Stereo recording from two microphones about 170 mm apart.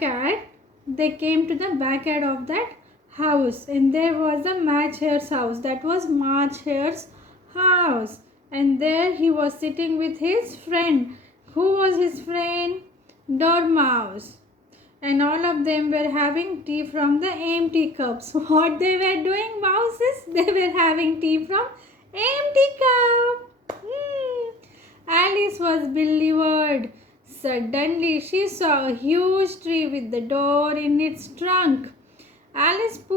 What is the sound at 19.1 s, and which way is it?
A woman's voice, 10° right (ahead or behind).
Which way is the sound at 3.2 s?
10° right (ahead or behind).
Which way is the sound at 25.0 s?
15° right (ahead or behind).